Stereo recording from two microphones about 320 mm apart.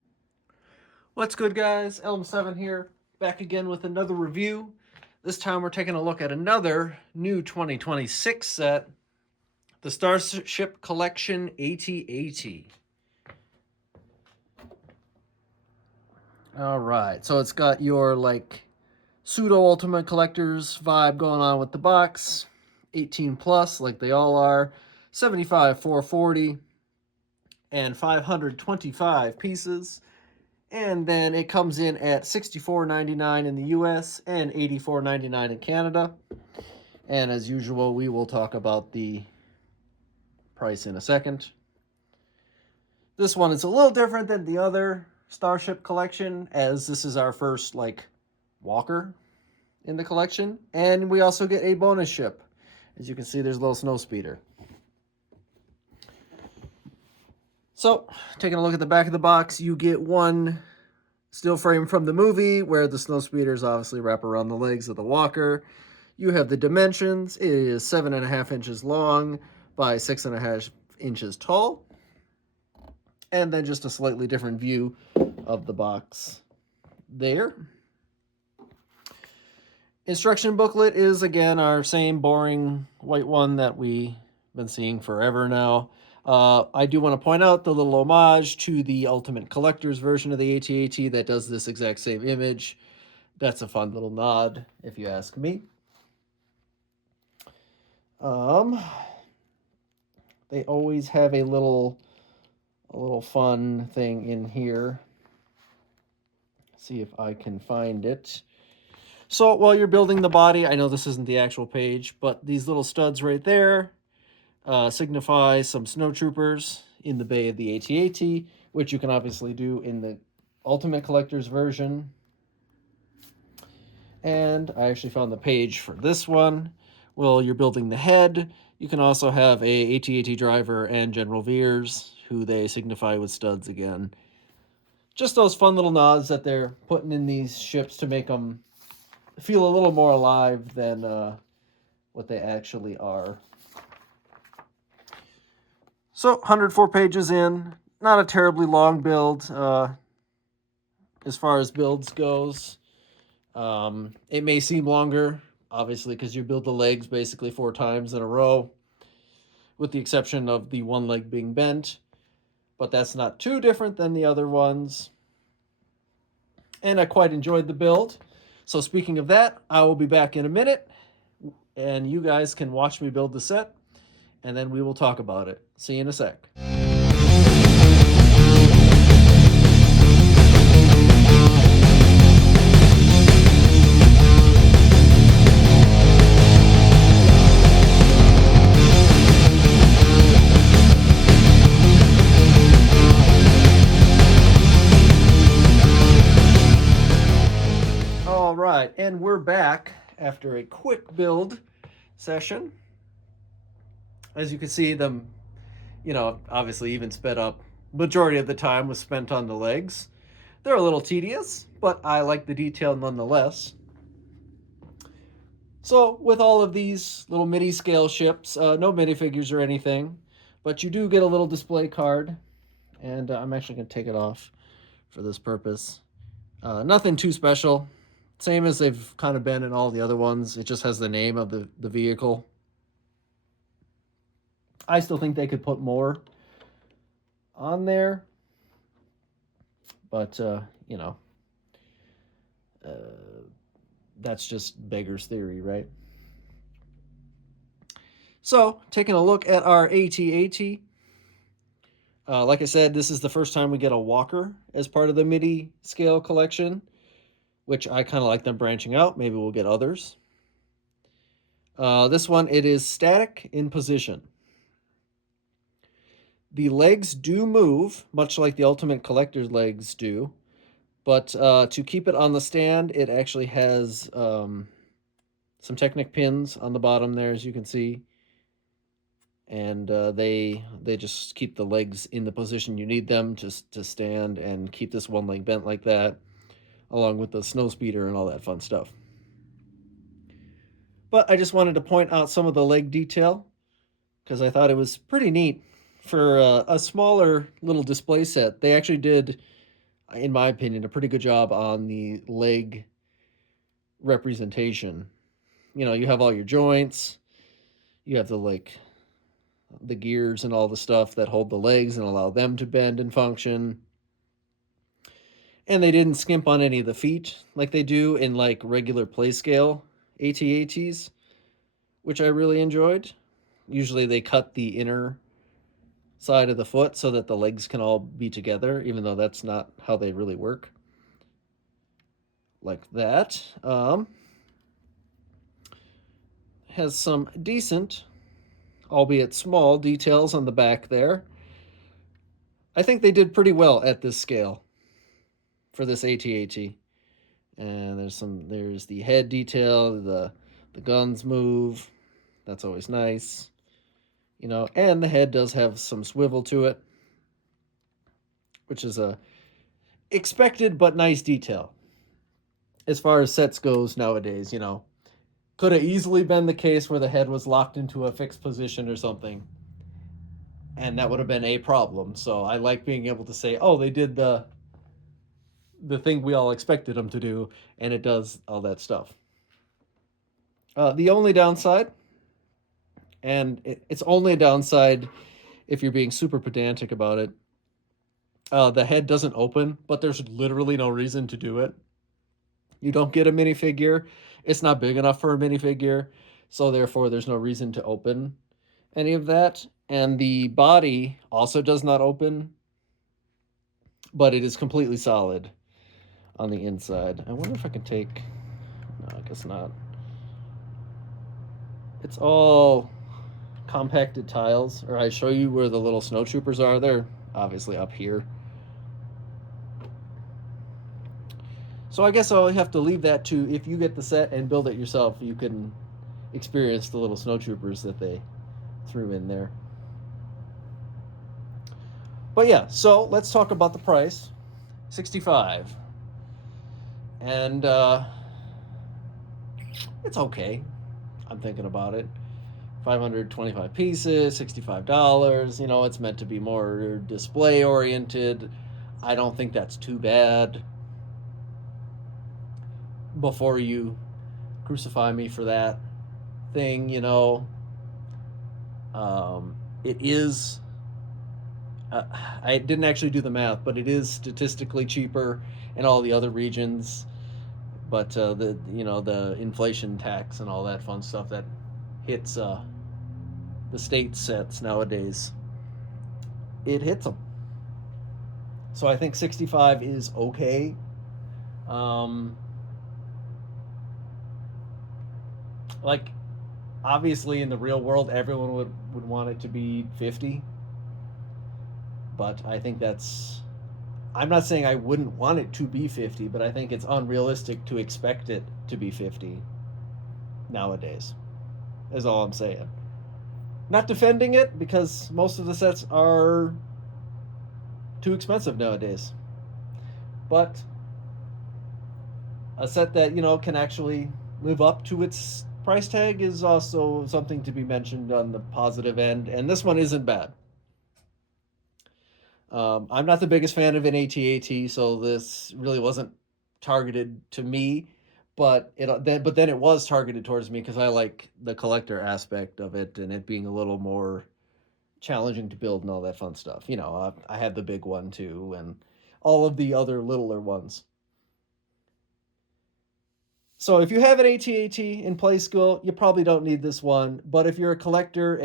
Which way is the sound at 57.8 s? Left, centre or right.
Centre.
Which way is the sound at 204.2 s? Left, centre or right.
Centre.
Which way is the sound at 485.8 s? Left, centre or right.
Centre.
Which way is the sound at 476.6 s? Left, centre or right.
Centre.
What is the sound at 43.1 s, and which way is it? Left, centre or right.
Speech, centre.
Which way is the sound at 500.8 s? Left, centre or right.
Centre.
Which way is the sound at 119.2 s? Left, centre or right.
Right.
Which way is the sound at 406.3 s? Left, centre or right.
Centre.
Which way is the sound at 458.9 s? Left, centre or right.
Centre.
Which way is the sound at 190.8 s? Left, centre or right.
Centre.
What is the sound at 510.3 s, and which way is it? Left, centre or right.
Speech, right.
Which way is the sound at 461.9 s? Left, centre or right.
Centre.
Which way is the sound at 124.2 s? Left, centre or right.
Right.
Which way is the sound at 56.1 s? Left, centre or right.
Right.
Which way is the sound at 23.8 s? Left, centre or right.
Centre.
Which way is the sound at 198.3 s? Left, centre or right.
Centre.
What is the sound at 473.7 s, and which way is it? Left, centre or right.
Speech, centre.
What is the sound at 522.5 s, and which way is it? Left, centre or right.
Speech, centre.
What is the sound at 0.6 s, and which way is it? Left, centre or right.
Speech, centre.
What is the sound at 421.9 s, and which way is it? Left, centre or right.
Speech, centre.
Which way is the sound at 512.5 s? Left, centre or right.
Centre.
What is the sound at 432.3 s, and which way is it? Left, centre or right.
Speech, centre.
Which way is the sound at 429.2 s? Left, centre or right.
Centre.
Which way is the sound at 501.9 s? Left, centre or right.
Centre.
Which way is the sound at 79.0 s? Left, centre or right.
Centre.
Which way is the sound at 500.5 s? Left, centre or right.
Centre.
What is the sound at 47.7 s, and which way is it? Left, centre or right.
A man's voice, centre.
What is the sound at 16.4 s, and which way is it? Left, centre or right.
Speech, centre.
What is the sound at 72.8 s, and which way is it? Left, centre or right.
Speech, centre.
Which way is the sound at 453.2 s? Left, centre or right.
Centre.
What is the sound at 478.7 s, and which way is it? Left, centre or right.
A man's voice, right.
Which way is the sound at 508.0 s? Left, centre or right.
Centre.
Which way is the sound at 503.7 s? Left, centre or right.
Right.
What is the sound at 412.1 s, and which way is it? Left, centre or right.
Speech, centre.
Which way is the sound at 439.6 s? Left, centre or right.
Centre.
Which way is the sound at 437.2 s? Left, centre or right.
Centre.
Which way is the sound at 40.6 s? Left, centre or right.
Centre.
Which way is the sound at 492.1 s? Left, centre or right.
Right.